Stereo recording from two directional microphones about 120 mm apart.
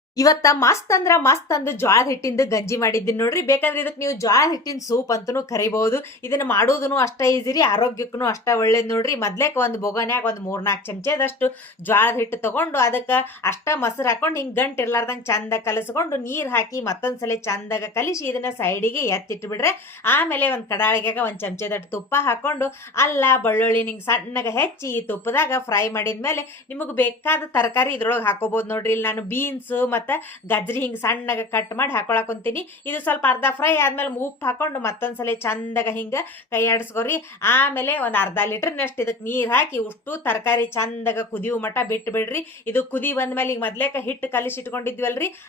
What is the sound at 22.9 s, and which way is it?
A woman's voice, 20° left (ahead or behind).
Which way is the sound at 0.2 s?
30° left (ahead or behind).